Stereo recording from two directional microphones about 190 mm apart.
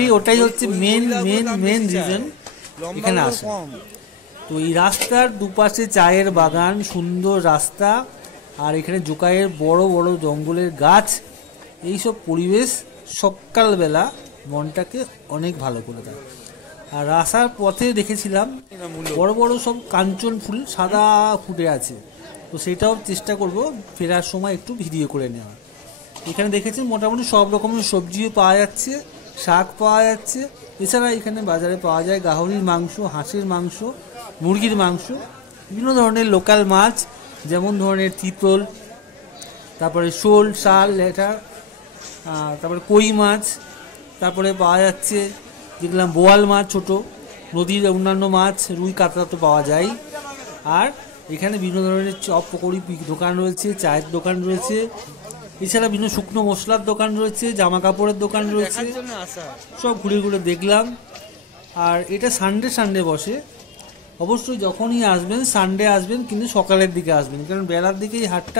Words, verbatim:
ওটাই হচ্ছে main main main reason এখানে আসে। তো এই রাস্তার দুপাশে চায়ের বাগান, সুন্দর রাস্তা, আর এখানে জোকাইয়ের বড় বড় জঙ্গলের গাছ, এইসব পরিবেশ সকালবেলা মনটাকে অনেক ভালো করে দেয়। আর আসার পথে দেখেছিলাম বড় বড় সব কাঞ্চন ফুল সাদা ফুটে আছে, তো সেটাও চেষ্টা করব ফেরার সময় একটু ভিডিও করে নেওয়া। এখানে দেখেছেন মোটামুটি সব রকমের সবজিও পাওয়া যাচ্ছে, শাক পাওয়া যাচ্ছে, এছাড়া এখানে বাজারে পাওয়া যায় গাহরির মাংস, হাঁসের মাংস, মুরগির মাংস, বিভিন্ন ধরনের লোকাল মাছ, যেমন ধরনের চিতল, তারপরে শোল, শাল, ল্যাঠা, তারপরে কই মাছ, তারপরে পাওয়া যাচ্ছে যেগুলো বোয়াল মাছ, ছোটো নদীর অন্যান্য মাছ, রুই কাতলা তো পাওয়া যায়। আর এখানে বিভিন্ন ধরনের চপ পকোড়ি দোকান রয়েছে, চায়ের দোকান রয়েছে, এছাড়া বিভিন্ন শুকনো মশলার দোকান রয়েছে, জামা কাপড়ের দোকান রয়েছে, সব ঘুরে ঘুরে দেখলাম। আর এটা সানডে সানডে বসে, অবশ্যই যখনই আসবেন সানডে আসবেন, কিন্তু সকালের দিকে আসবেন, কারণ বেলার দিকে এই হাটটা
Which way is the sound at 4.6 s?
50° left (ahead or behind).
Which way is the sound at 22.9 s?
50° left (ahead or behind).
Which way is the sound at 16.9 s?
50° left (ahead or behind).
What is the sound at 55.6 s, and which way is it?
Speech, 45° left (ahead or behind).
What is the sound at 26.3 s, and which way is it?
Speech, 40° left (ahead or behind).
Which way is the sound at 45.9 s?
55° left (ahead or behind).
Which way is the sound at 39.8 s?
55° left (ahead or behind).